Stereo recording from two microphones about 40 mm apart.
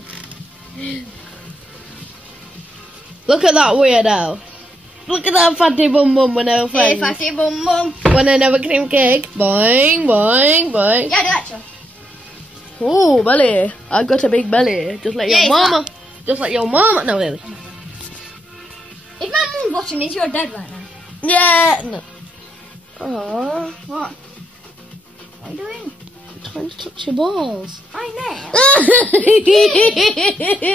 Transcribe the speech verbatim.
Look at that weirdo. Look at that fatty bum bum with no friends. Hey, fatty bum bum. When I never cream cake. Boing, boing, boing. Yeah, do actually. Oh, belly. I've got a big belly. Just like yeah, your mama. Fat. Just like your mama. No, really. If my mum's watching this, you're dead right now. Yeah, no. Oh. What? What are you doing? I'm trying to touch your balls. I know.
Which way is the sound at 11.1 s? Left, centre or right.
Left.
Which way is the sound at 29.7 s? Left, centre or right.
Left.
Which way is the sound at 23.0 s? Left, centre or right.
Centre.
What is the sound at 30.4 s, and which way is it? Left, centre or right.
Speech, left.